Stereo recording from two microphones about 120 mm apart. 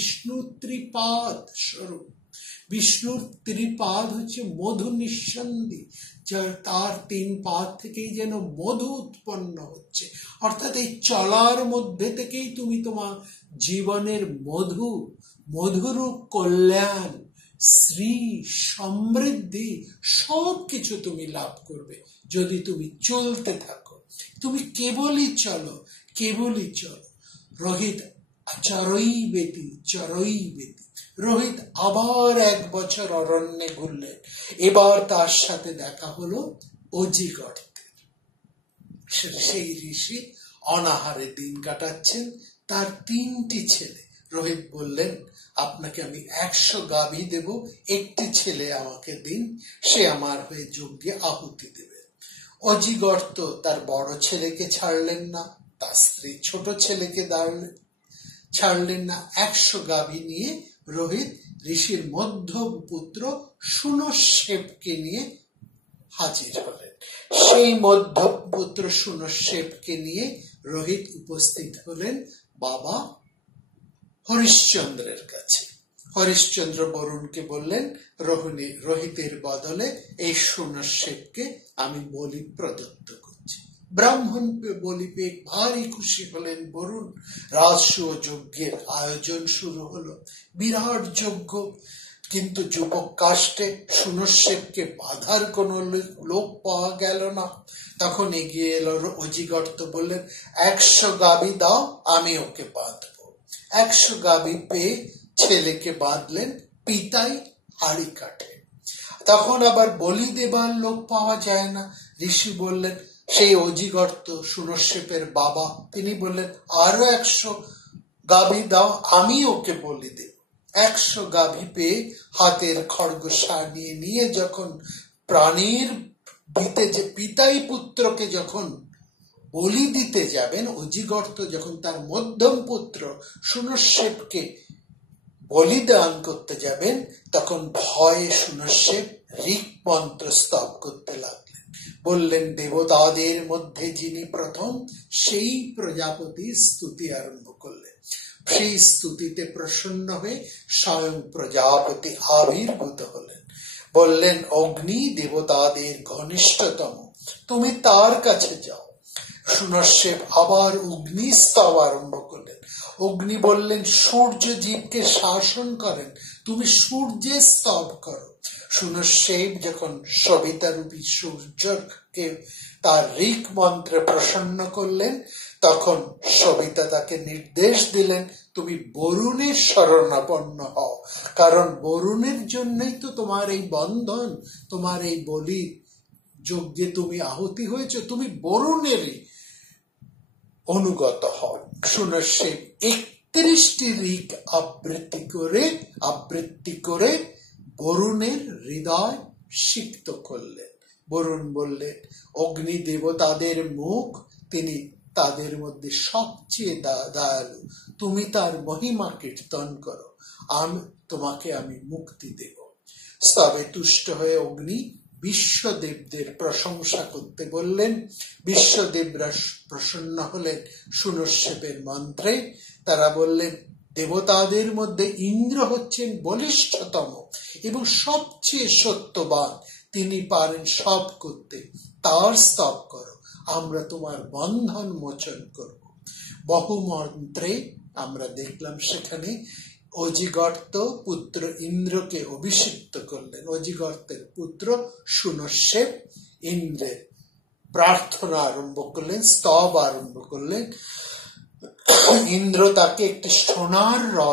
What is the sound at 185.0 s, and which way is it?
Speech, 50° right (ahead or behind).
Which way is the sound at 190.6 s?
50° right (ahead or behind).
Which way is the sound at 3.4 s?
55° right (ahead or behind).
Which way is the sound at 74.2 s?
50° right (ahead or behind).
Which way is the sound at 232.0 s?
50° right (ahead or behind).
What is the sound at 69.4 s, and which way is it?
Speech, 50° right (ahead or behind).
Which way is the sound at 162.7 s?
50° right (ahead or behind).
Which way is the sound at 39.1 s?
50° right (ahead or behind).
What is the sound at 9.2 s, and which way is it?
A woman's voice, 50° right (ahead or behind).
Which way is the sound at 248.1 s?
50° right (ahead or behind).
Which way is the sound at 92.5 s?
50° right (ahead or behind).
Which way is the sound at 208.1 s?
50° right (ahead or behind).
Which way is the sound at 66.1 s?
50° right (ahead or behind).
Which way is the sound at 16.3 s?
50° right (ahead or behind).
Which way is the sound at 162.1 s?
55° right (ahead or behind).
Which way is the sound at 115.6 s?
50° right (ahead or behind).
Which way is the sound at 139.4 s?
50° right (ahead or behind).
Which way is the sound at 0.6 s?
55° right (ahead or behind).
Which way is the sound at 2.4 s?
50° right (ahead or behind).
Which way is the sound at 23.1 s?
55° right (ahead or behind).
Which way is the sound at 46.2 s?
50° right (ahead or behind).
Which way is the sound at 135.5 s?
50° right (ahead or behind).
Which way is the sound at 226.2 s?
50° right (ahead or behind).